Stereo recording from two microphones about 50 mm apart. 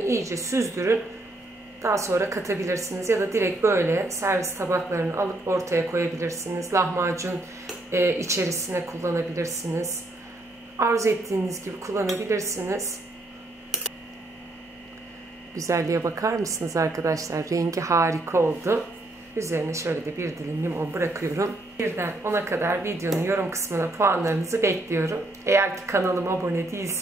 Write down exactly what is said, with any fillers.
iyice süzdürüp daha sonra katabilirsiniz. Ya da direkt böyle servis tabaklarını alıp ortaya koyabilirsiniz. Lahmacun e, içerisine kullanabilirsiniz. Arzu ettiğiniz gibi kullanabilirsiniz. Güzelliğe bakar mısınız arkadaşlar? Rengi harika oldu. Üzerine şöyle de bir dilim limon bırakıyorum. Birden ona kadar videonun yorum kısmına puanlarınızı bekliyorum. Eğer ki kanalıma abone değilseniz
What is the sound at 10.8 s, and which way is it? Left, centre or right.
Speech, right.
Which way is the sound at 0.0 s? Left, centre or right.
Right.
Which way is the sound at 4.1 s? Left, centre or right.
Right.